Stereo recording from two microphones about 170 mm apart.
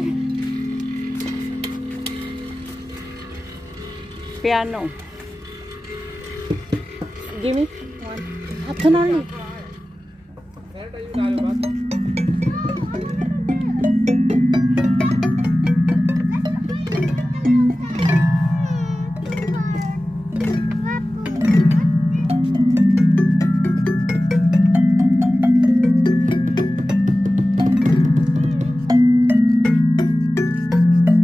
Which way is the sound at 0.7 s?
50° right (ahead or behind).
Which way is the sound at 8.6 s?
30° right (ahead or behind).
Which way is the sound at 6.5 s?
40° right (ahead or behind).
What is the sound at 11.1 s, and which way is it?
Music, 35° right (ahead or behind).